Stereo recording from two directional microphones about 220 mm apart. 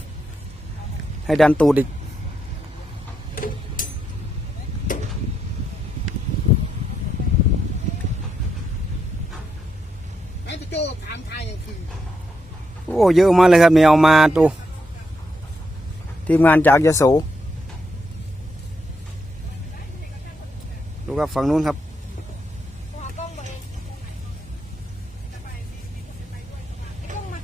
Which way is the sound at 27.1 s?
35° right (ahead or behind).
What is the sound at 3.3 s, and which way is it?
Tick-tock, 40° left (ahead or behind).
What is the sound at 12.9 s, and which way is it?
Speech, centre (ahead or behind).